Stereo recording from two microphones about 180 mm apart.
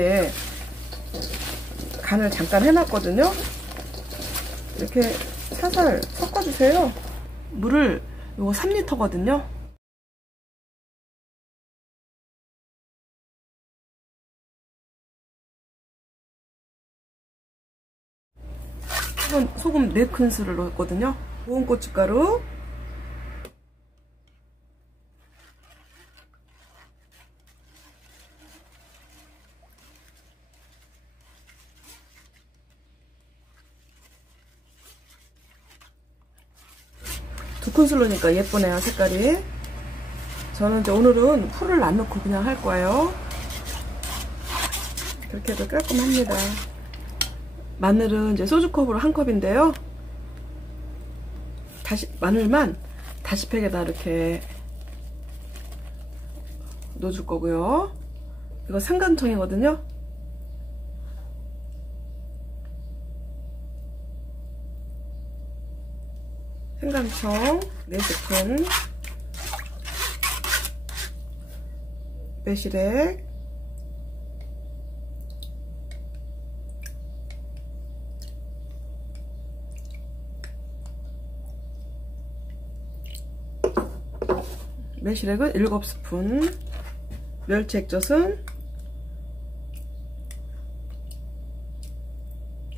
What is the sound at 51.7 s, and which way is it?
Speech, 5° right (ahead or behind).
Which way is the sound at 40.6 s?
20° right (ahead or behind).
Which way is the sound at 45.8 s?
5° right (ahead or behind).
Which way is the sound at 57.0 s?
5° right (ahead or behind).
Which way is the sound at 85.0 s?
10° right (ahead or behind).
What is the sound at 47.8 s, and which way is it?
A woman's voice, centre (ahead or behind).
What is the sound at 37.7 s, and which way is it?
Speech, 20° right (ahead or behind).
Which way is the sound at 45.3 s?
15° right (ahead or behind).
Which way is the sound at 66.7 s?
10° right (ahead or behind).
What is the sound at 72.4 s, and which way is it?
Speech, 15° right (ahead or behind).